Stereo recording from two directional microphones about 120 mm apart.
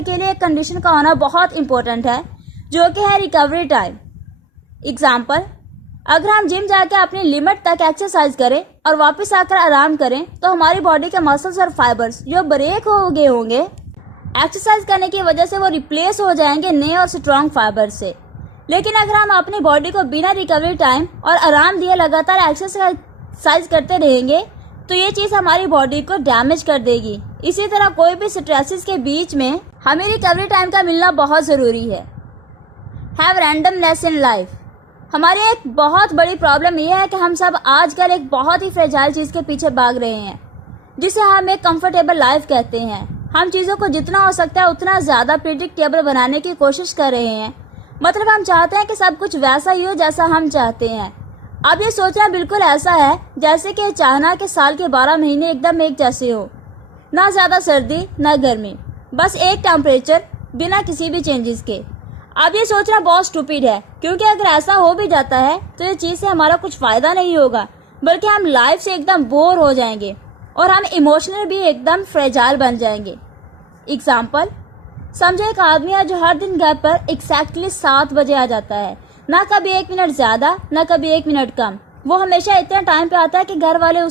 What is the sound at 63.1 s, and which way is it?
A woman's voice, 45° right (ahead or behind).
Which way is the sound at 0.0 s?
30° right (ahead or behind).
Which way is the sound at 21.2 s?
40° right (ahead or behind).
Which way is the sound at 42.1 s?
35° right (ahead or behind).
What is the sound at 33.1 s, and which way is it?
A woman's voice, 35° right (ahead or behind).